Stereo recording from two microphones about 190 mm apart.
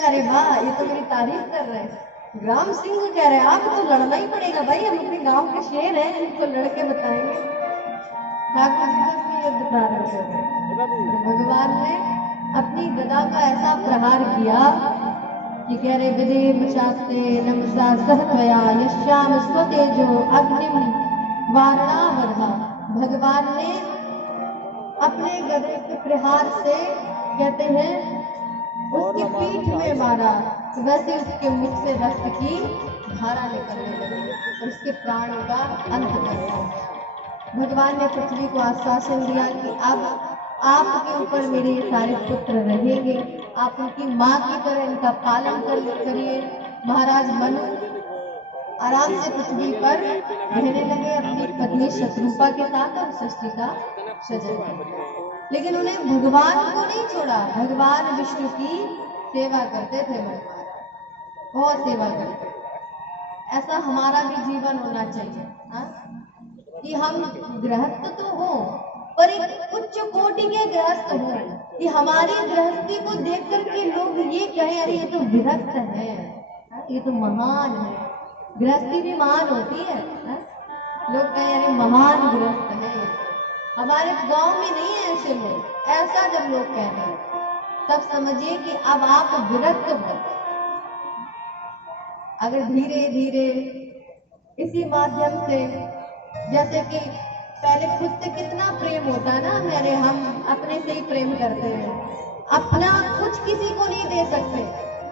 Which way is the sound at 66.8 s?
35° left (ahead or behind).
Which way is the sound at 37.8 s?
35° left (ahead or behind).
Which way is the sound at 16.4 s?
35° left (ahead or behind).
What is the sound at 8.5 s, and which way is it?
Music, 35° left (ahead or behind).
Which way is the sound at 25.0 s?
35° left (ahead or behind).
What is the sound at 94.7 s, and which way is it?
Music, 35° left (ahead or behind).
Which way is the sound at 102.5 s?
35° left (ahead or behind).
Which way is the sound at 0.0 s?
35° left (ahead or behind).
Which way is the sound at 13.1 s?
35° left (ahead or behind).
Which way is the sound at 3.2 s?
35° left (ahead or behind).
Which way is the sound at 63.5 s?
35° left (ahead or behind).